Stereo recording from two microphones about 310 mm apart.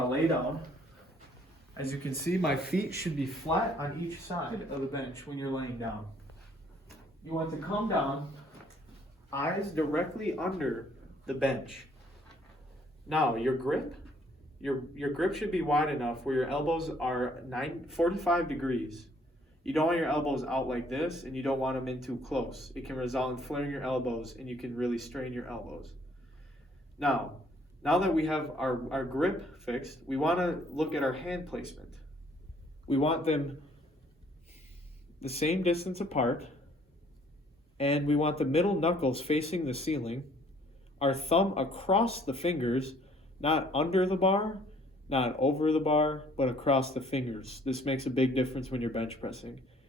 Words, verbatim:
Lay down. As you can see, my feet should be flat on each side of the bench when you're laying down. You want to come down, eyes directly under the bench. Now, your grip, your, your grip should be wide enough where your elbows are nine, forty-five degrees. You don't want your elbows out like this, and you don't want them in too close. It can result in flaring your elbows, and you can really strain your elbows. Now, now that we have our, our grip fixed, we want to look at our hand placement. We want them the same distance apart, and we want the middle knuckles facing the ceiling, our thumb across the fingers, not under the bar, not over the bar, but across the fingers. This makes a big difference when you're bench pressing.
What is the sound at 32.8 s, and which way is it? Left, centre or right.
A man's voice, centre.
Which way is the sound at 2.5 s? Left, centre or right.
Left.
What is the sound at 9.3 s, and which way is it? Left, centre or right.
Speech, centre.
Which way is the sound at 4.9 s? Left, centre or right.
Centre.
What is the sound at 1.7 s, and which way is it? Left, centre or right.
Speech, centre.